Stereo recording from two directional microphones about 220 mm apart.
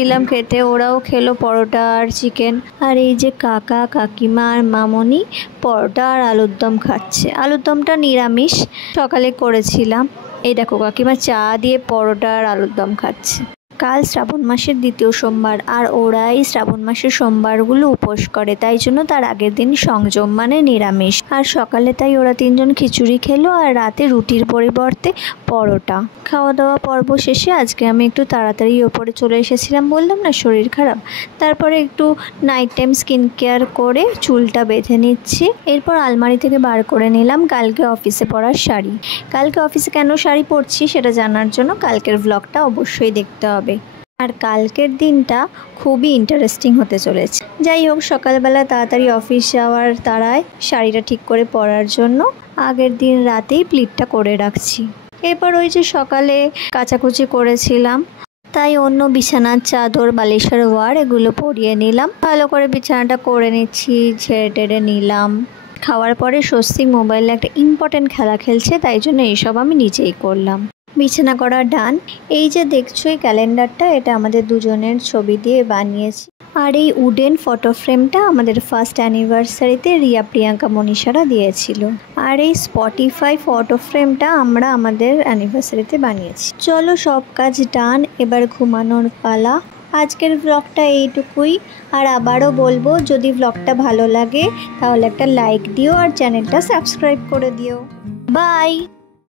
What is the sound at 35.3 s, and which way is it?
A woman's voice, 50° left (ahead or behind).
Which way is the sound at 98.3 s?
50° left (ahead or behind).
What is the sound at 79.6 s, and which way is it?
A woman's voice, 40° left (ahead or behind).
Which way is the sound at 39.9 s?
50° left (ahead or behind).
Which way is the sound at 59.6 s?
50° left (ahead or behind).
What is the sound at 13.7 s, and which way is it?
A woman's voice, 50° left (ahead or behind).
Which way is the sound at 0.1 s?
45° left (ahead or behind).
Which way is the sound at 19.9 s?
50° left (ahead or behind).